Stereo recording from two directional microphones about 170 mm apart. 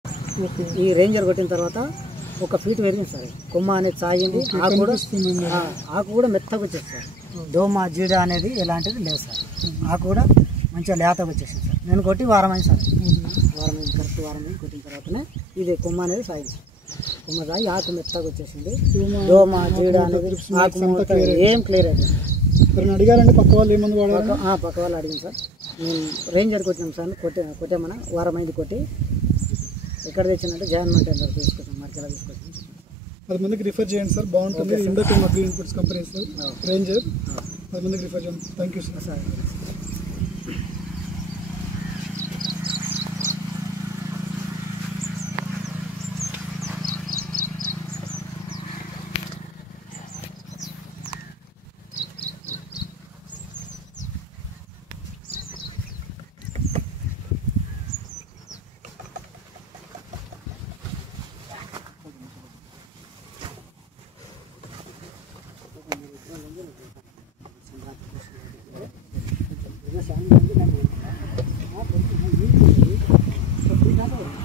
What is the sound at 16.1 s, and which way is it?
Speech, 35° right (ahead or behind).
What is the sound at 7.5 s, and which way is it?
Speech, 20° right (ahead or behind).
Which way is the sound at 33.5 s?
45° right (ahead or behind).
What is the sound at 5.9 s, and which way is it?
Speech, 30° right (ahead or behind).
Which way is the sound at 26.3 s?
30° right (ahead or behind).